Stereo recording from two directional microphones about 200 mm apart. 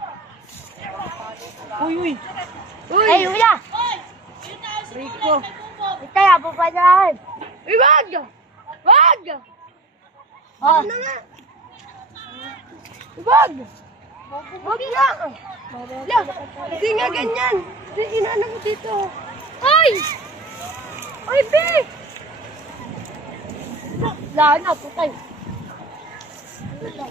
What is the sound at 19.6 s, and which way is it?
Speech, 30° left (ahead or behind).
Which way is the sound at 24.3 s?
10° right (ahead or behind).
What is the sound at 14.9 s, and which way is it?
Speech, centre (ahead or behind).